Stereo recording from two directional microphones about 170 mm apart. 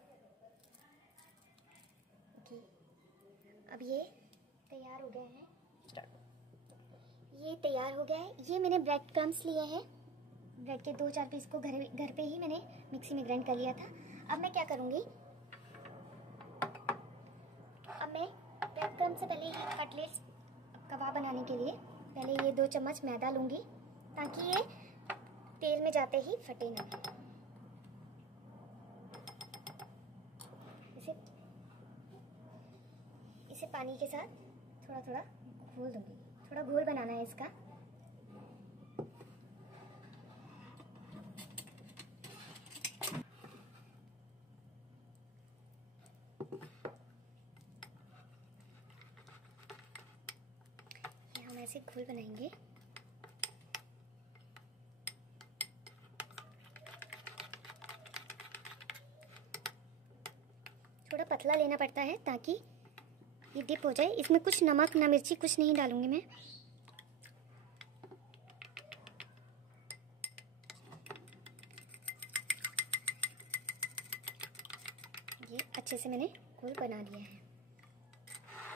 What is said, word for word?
Okay, अब ये तैयार हो गए हैं। स्टार्ट। ये तैयार हो गया है। ये मैंने ब्रेड क्रम्स लिए हैं, ब्रेड के दो चार पीस को घर घर पे ही मैंने मिक्सी में ग्राइंड कर लिया था। अब मैं क्या करूँगी, अब मैं ब्रेड क्रम्स से पहले ही कटलेट्स कबाब बनाने के लिए पहले ये दो चम्मच मैदा लूँगी ताकि ये तेल में जाते ही फटे ना। इसे इसे पानी के साथ थोड़ा थोड़ा घोल दूँगी, थोड़ा घोल बनाना है इसका। ये हम ऐसे घोल बनाएंगे। थोड़ा पतला लेना पड़ता है ताकि ये डिप हो जाए। इसमें कुछ नमक ना मिर्ची कुछ नहीं डालूंगी मैं। ये अच्छे से मैंने घोल बना लिया है।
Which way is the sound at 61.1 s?
55° right (ahead or behind).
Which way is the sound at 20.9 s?
45° right (ahead or behind).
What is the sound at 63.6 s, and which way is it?
Speech, 45° right (ahead or behind).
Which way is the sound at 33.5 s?
50° right (ahead or behind).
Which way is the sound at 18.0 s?
35° right (ahead or behind).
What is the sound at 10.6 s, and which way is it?
A woman's voice, 45° right (ahead or behind).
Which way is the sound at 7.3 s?
30° right (ahead or behind).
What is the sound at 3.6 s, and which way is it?
A woman's voice, 60° right (ahead or behind).